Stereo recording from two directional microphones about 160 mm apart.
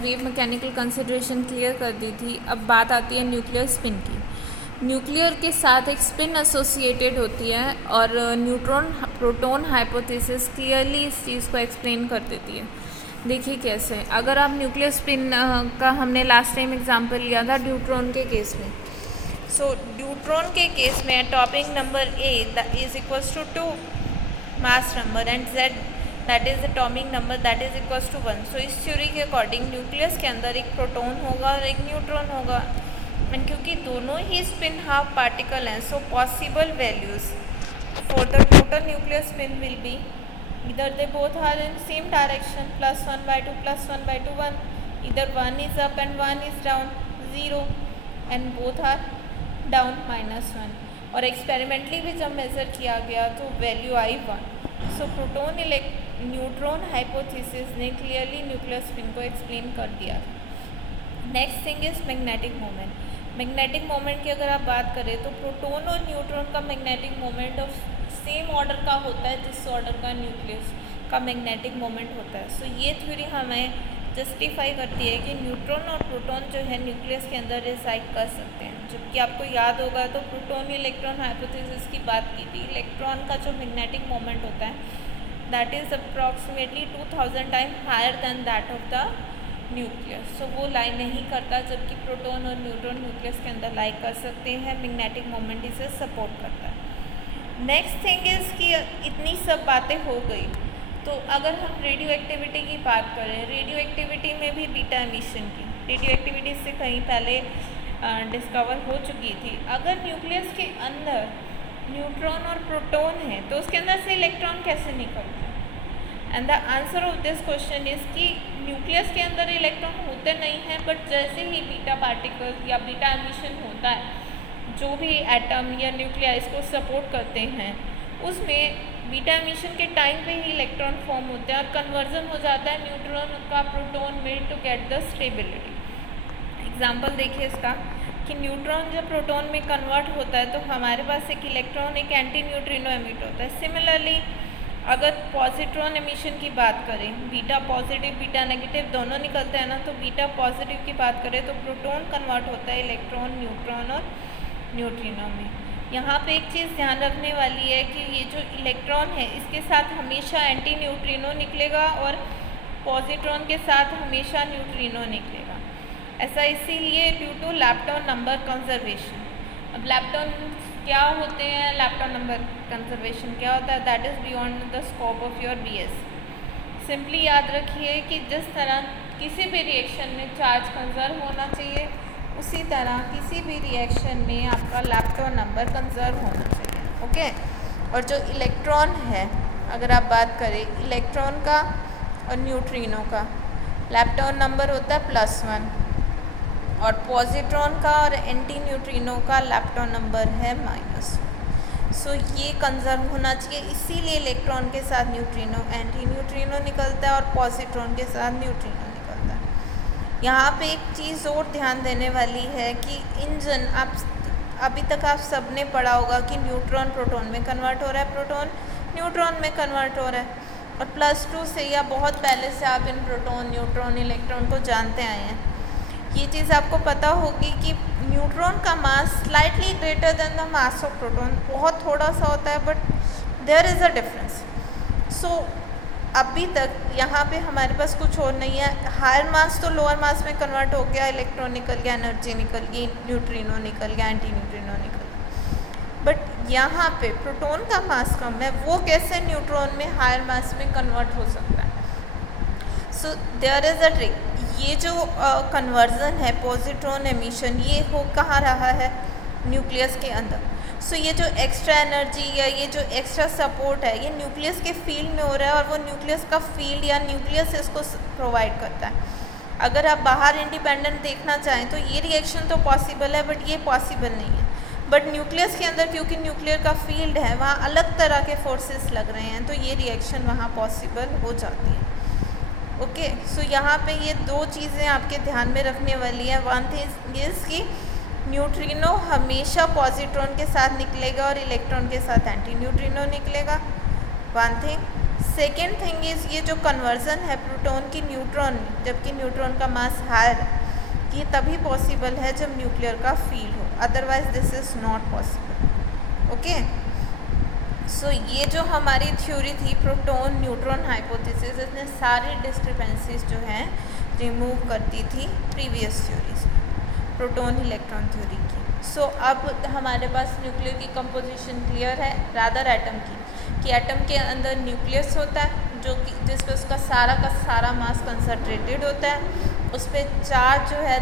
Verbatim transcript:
Wave mechanical consideration clear कर दी थी। अब बात आती है न्यूक्लियर स्पिन की। न्यूक्लियर के साथ एक स्पिन एसोसिएटेड होती है और न्यूट्रॉन प्रोटॉन हाइपोथेसिस क्लियरली इस चीज़ को एक्सप्लेन कर देती है। देखिए कैसे, अगर आप न्यूक्लियर स्पिन का हमने लास्ट टाइम एग्जांपल लिया था ड्यूट्रॉन के केस में। सो ड्यूट्रॉन के केस में topic number A is equals to to mass number and Z that is atomic number that is equals to one. सो इस थ्योरी के अकॉर्डिंग न्यूक्लियस के अंदर एक प्रोटॉन होगा और एक न्यूट्रॉन होगा, एंड क्योंकि दोनों ही स्पिन हाफ पार्टिकल हैं, so possible values for the total nuclear spin will be either they both are in same direction plus one by two plus one by two one, either one is up and one is down zero and both are down minus one। और experimentally भी जब measure किया गया तो value I one. So proton elect neutron hypothesis ने clearly nuclear spin को explain कर दिया। Next thing is magnetic moment. Magnetic moment की अगर आप बात करें तो प्रोटॉन और न्यूट्रॉन का magnetic moment of same order का होता है जिस ऑर्डर का न्यूक्लियस का मैग्नेटिक मोमेंट होता है। सो so, ये थ्योरी हमें जस्टिफाई करती है कि न्यूट्रॉन और प्रोटॉन जो है न्यूक्लियस के अंदर रिसाइड कर सकते हैं। जबकि आपको याद होगा तो प्रोटॉन इलेक्ट्रॉन हाइपोथेसिस की बात की थी, इलेक्ट्रॉन का जो मैग्नेटिक मोमेंट होता है that is approximately two thousand time higher than that of the nucleus. सो वो लाई नहीं करता, जबकि प्रोटॉन और न्यूट्रॉन न्यूक्लियस के अंदर लाई कर सकते हैं। मैग्नेटिक मोमेंट इसे सपोर्ट करता है। नेक्स्ट थिंग इज़ कि इतनी सब बातें हो गई, तो अगर हम रेडियो एक्टिविटी की बात करें, रेडियो एक्टिविटी में भी बीटा एमिशन की रेडियो एक्टिविटी से कहीं पहले डिस्कवर हो चुकी थी। अगर न्यूक्लियस के अंदर न्यूट्रॉन और प्रोटॉन है तो उसके अंदर से इलेक्ट्रॉन कैसे निकलता है? And the answer of this question is कि न्यूक्लियस के अंदर इलेक्ट्रॉन होते नहीं हैं, बट जैसे ही बीटा पार्टिकल या बीटा एमिशन होता है, जो भी एटम या न्यूक्लिया इसको सपोर्ट करते हैं, उसमें बीटा एमिशन के टाइम पे ही इलेक्ट्रॉन फॉर्म होते हैं और कन्वर्जन हो जाता है न्यूट्रॉन का प्रोटॉन में to get the stability. Example देखिए इसका कि न्यूट्रॉन जब प्रोटॉन में कन्वर्ट होता है तो हमारे पास एक इलेक्ट्रॉन एक एंटी न्यूट्रिनो एमिट होता है। सिमिलरली अगर पॉजिट्रॉन एमिशन की बात करें, बीटा पॉजिटिव बीटा नेगेटिव दोनों निकलते हैं ना, तो बीटा पॉजिटिव की बात करें तो प्रोटॉन कन्वर्ट होता है इलेक्ट्रॉन न्यूट्रॉन और न्यूट्रिनो में। यहाँ पे एक चीज़ ध्यान रखने वाली है कि ये जो इलेक्ट्रॉन है इसके साथ हमेशा एंटी न्यूट्रिनो निकलेगा और पॉजिट्रॉन के साथ हमेशा न्यूट्रिनो निकलेगा। ऐसा इसीलिए ड्यू टू लैप्टॉन नंबर कंजर्वेशन। अब लैप्टॉन क्या होते हैं, लैप्टॉन नंबर कंजर्वेशन क्या होता है, that is beyond the scope of your B S. Simply याद रखिए कि जिस तरह किसी भी रिएक्शन में चार्ज कंजर्व होना चाहिए, उसी तरह किसी भी रिएक्शन में आपका लैप्टॉन नंबर कंजर्व होना चाहिए। ओके, और जो इलेक्ट्रॉन है, अगर आप बात करें इलेक्ट्रॉन का और न्यूट्रिनो का, लैप्टॉन नंबर होता है प्लस वन, और पॉजिट्रॉन का और एंटी न्यूट्रिनो का लैप्टॉन नंबर है माइनस। सो ये कंजर्व होना चाहिए, इसीलिए इलेक्ट्रॉन के साथ न्यूट्रिनो एंटी न्यूट्रिनो निकलता है और पॉजिट्रॉन के साथ न्यूट्रिनो निकलता है। यहाँ पे एक चीज़ और ध्यान देने वाली है कि इंजन, आप अभी तक आप सब ने पढ़ा होगा कि न्यूट्रॉन प्रोटॉन में कन्वर्ट हो रहा है, प्रोटॉन न्यूट्रॉन में कन्वर्ट हो रहा है, और प्लस टू से या बहुत पहले से आप इन प्रोटॉन न्यूट्रॉन इलेक्ट्रॉन को जानते आए हैं। ये चीज़ आपको पता होगी कि न्यूट्रॉन का मास slightly greater than the mass of proton, बहुत थोड़ा सा होता है, but there is a difference. सो अभी तक यहाँ पे हमारे पास कुछ और नहीं है, हायर मास तो लोअर मास में कन्वर्ट हो गया, इलेक्ट्रॉन निकल गया, एनर्जी निकल गई, न्यूट्रिनो निकल गया, एंटी न्यूट्रिनो निकल गया, बट यहाँ पे प्रोटॉन का मास कम है, वो कैसे न्यूट्रॉन में हायर मास में कन्वर्ट हो सकता है। So there is a trick. ये जो कन्वर्जन uh, है, पॉजिट्रॉन एमिशन, ये हो कहाँ रहा है, न्यूक्लियस के अंदर। सो so, ये जो एक्स्ट्रा एनर्जी या ये जो एक्स्ट्रा सपोर्ट है, ये न्यूक्लियस के फील्ड में हो रहा है, और वो न्यूक्लियस का फील्ड या न्यूक्लियस इसको प्रोवाइड करता है। अगर आप बाहर इंडिपेंडेंट देखना चाहें तो ये रिएक्शन तो पॉसिबल है, बट ये पॉसिबल नहीं है। बट न्यूक्लियस के अंदर क्योंकि न्यूक्लियर का फील्ड है, वहाँ अलग तरह के फोर्सेस लग रहे हैं, तो ये रिएक्शन वहाँ पॉसिबल हो जाती है। ओके, सो यहाँ पे ये दो चीज़ें आपके ध्यान में रखने वाली है। वन थिंग इज़ कि न्यूट्रिनो हमेशा पॉजिट्रॉन के साथ निकलेगा और इलेक्ट्रॉन के साथ एंटी न्यूट्रिनो निकलेगा, one thing. Second thing is ये जो कन्वर्जन है प्रोटॉन की न्यूट्रॉन, जबकि न्यूट्रॉन का मास हायर, ये तभी पॉसिबल है जब न्यूक्लियर का फील्ड हो, otherwise this is not possible. Okay, so so, ये जो हमारी थ्योरी थी प्रोटॉन न्यूट्रॉन हाइपोथेसिस, इसने सारी डिस्क्रिपेंसीज जो हैं रिमूव करती थी previous theories, proton electron theory की। सो so, अब हमारे पास न्यूक्लियर की कंपोजिशन क्लियर है, रादर एटम की, कि एटम के अंदर न्यूक्लियस होता है जो कि जिस पर उसका सारा का सारा मास कंसंट्रेटेड होता है, उस पर चार्ज जो है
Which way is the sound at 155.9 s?
55° right (ahead or behind).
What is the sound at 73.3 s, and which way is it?
A woman's voice, 45° right (ahead or behind).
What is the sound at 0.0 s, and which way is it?
A woman's voice, 25° right (ahead or behind).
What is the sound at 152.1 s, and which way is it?
A woman's voice, 55° right (ahead or behind).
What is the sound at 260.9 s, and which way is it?
A woman's voice, 5° left (ahead or behind).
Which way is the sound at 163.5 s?
50° right (ahead or behind).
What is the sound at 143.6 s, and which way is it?
A woman's voice, 55° right (ahead or behind).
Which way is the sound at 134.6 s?
40° right (ahead or behind).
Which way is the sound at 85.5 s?
45° right (ahead or behind).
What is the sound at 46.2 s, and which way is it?
A woman's voice, 50° right (ahead or behind).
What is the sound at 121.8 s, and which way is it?
A woman's voice, 40° right (ahead or behind).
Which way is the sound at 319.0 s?
Centre (ahead or behind).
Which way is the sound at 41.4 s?
20° right (ahead or behind).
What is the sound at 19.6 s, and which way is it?
A woman's voice, centre (ahead or behind).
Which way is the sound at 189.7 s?
Centre (ahead or behind).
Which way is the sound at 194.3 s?
Centre (ahead or behind).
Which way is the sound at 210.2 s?
Centre (ahead or behind).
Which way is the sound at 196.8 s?
Centre (ahead or behind).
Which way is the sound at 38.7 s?
15° right (ahead or behind).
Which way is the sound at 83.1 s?
45° right (ahead or behind).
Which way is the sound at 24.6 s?
10° right (ahead or behind).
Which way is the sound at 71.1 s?
50° right (ahead or behind).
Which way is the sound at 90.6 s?
45° right (ahead or behind).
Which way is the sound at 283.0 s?
Centre (ahead or behind).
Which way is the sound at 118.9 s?
35° right (ahead or behind).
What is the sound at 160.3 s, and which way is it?
A woman's voice, 50° right (ahead or behind).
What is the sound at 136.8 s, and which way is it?
A woman's voice, 50° right (ahead or behind).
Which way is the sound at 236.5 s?
Centre (ahead or behind).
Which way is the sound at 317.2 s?
Centre (ahead or behind).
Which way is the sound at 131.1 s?
45° right (ahead or behind).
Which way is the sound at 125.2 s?
40° right (ahead or behind).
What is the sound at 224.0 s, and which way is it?
A woman's voice, centre (ahead or behind).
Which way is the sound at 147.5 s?
55° right (ahead or behind).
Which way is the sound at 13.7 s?
20° right (ahead or behind).